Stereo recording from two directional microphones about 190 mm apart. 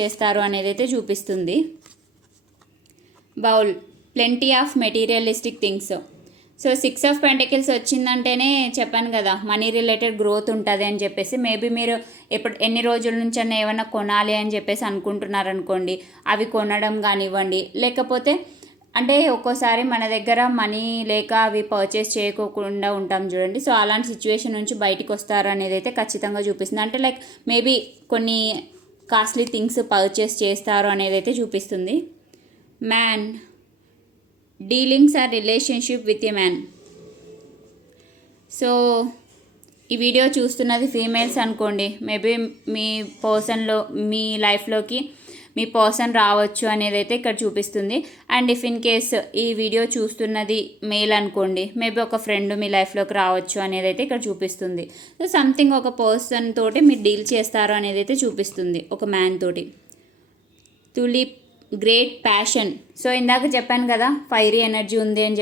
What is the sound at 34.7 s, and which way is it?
A woman's voice, 40° right (ahead or behind).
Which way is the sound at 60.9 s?
45° right (ahead or behind).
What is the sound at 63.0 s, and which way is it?
A woman's voice, 5° left (ahead or behind).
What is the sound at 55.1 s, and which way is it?
A woman's voice, 35° right (ahead or behind).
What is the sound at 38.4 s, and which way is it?
A woman's voice, 45° right (ahead or behind).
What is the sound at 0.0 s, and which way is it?
A woman's voice, 25° right (ahead or behind).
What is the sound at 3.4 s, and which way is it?
A woman's voice, 40° right (ahead or behind).